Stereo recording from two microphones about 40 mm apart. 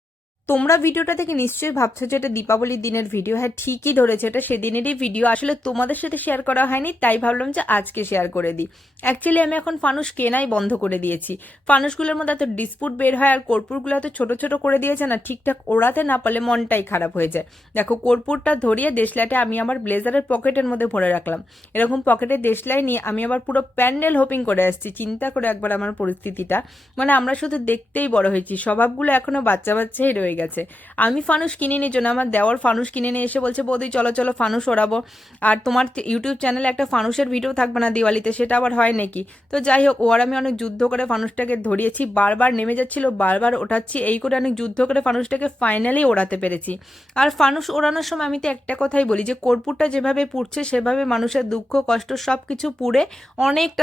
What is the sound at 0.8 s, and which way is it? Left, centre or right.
Speech, left.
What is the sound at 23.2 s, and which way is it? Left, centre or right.
Speech, left.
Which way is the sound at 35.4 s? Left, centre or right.
Left.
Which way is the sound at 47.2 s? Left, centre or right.
Left.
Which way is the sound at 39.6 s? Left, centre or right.
Left.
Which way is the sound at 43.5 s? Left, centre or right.
Left.